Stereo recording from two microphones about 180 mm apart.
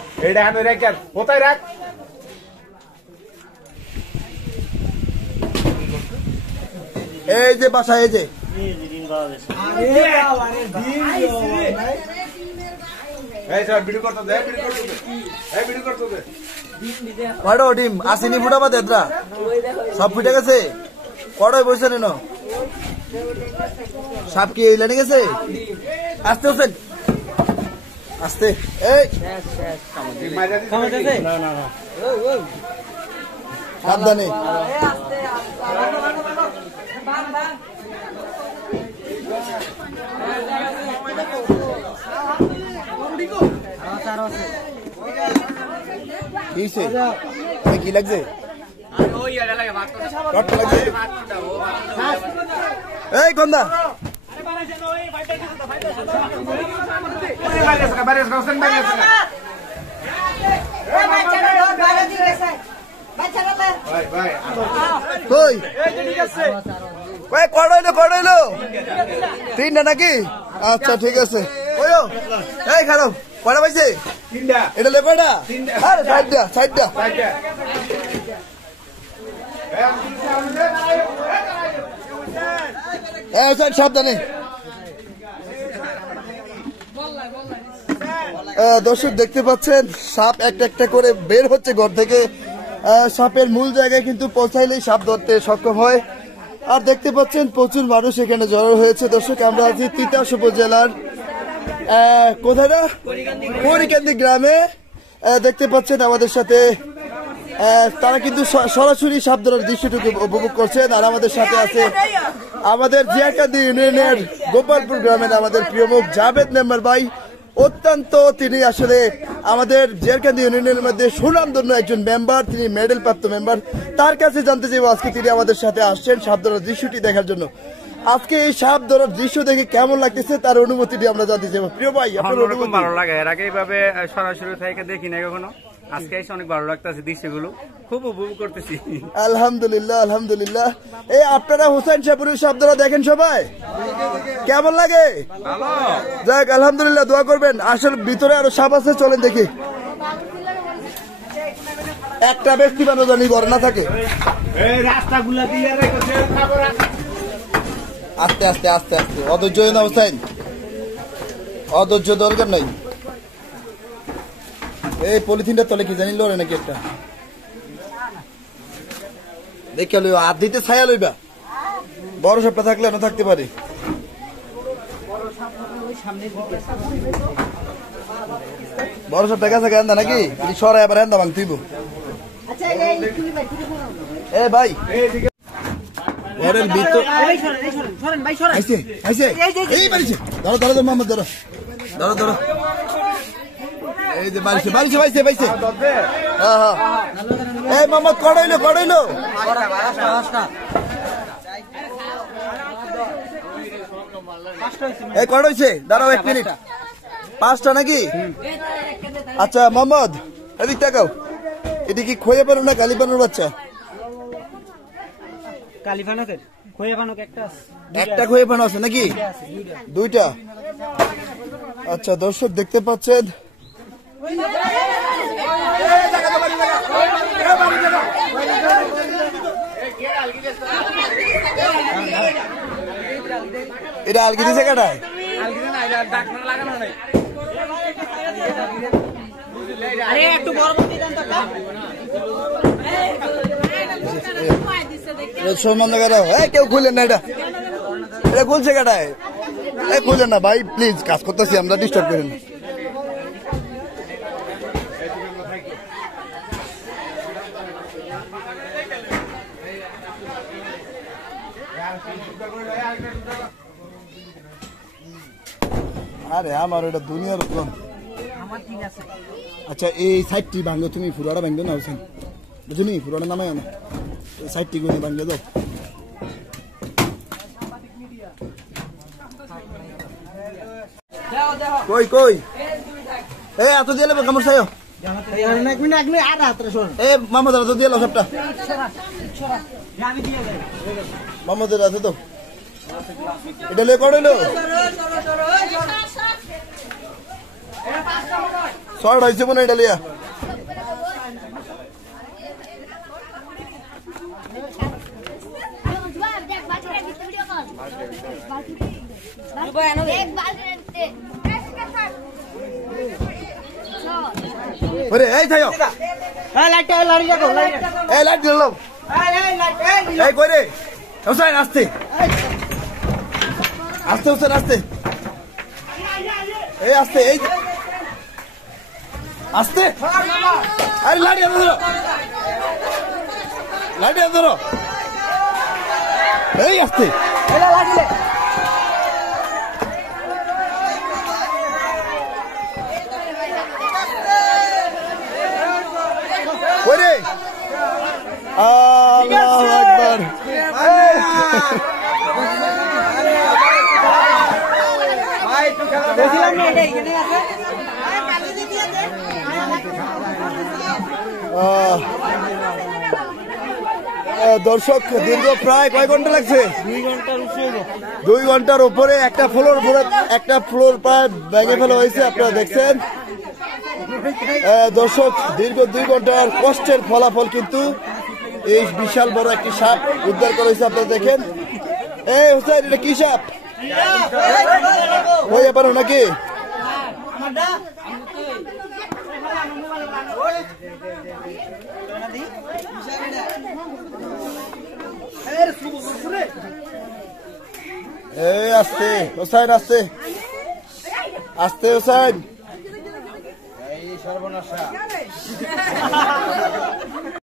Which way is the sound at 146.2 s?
15° left (ahead or behind).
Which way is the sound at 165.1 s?
30° left (ahead or behind).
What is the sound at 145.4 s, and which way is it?
Speech, 10° right (ahead or behind).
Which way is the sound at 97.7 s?
40° left (ahead or behind).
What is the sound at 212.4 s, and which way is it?
Speech, 25° left (ahead or behind).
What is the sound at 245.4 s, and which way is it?
Speech, 50° left (ahead or behind).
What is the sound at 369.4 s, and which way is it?
Speech, 35° left (ahead or behind).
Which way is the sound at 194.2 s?
25° left (ahead or behind).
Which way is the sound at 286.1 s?
45° left (ahead or behind).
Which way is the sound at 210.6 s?
35° left (ahead or behind).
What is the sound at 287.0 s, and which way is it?
Speech, 25° left (ahead or behind).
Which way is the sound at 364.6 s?
35° left (ahead or behind).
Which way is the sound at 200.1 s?
20° right (ahead or behind).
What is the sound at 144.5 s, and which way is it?
A man's voice, 20° left (ahead or behind).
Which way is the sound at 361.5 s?
25° left (ahead or behind).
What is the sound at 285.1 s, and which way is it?
Speech, 55° left (ahead or behind).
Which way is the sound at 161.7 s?
25° left (ahead or behind).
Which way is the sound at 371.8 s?
40° left (ahead or behind).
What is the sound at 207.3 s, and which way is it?
A man's voice, 20° left (ahead or behind).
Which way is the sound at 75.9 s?
20° left (ahead or behind).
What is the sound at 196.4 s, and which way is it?
A man's voice, 25° left (ahead or behind).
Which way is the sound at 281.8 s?
10° left (ahead or behind).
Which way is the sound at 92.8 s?
20° left (ahead or behind).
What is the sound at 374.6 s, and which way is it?
Speech, 35° left (ahead or behind).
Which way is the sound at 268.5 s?
10° left (ahead or behind).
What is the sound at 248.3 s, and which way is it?
Speech, 35° left (ahead or behind).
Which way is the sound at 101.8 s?
25° left (ahead or behind).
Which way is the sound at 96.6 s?
20° left (ahead or behind).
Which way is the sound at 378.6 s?
25° left (ahead or behind).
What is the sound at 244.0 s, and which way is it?
Chatter, 55° left (ahead or behind).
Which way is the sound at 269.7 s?
25° left (ahead or behind).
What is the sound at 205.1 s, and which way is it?
A man's voice, 20° left (ahead or behind).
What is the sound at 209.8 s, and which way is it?
Speech, 45° left (ahead or behind).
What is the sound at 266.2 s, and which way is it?
Speech, 20° left (ahead or behind).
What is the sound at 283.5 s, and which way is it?
Speech, 20° left (ahead or behind).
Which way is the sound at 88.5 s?
25° left (ahead or behind).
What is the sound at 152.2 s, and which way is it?
Speech, 30° left (ahead or behind).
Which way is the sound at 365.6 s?
45° left (ahead or behind).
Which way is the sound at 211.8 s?
50° left (ahead or behind).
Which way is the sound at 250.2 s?
45° left (ahead or behind).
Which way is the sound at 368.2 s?
25° left (ahead or behind).